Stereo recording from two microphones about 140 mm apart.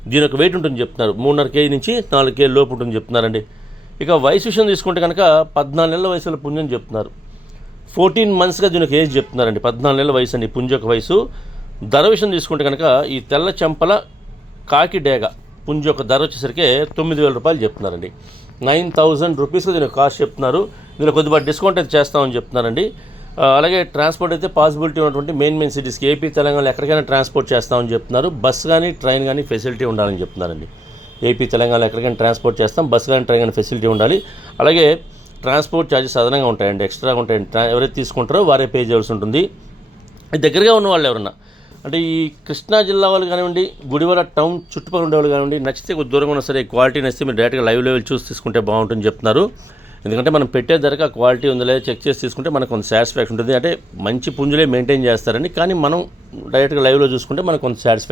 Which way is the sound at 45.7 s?
Centre (ahead or behind).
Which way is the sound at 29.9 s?
20° right (ahead or behind).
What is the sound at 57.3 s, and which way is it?
Speech, 35° right (ahead or behind).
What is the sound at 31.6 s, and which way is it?
Speech, 25° right (ahead or behind).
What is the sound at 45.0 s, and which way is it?
Speech, 30° right (ahead or behind).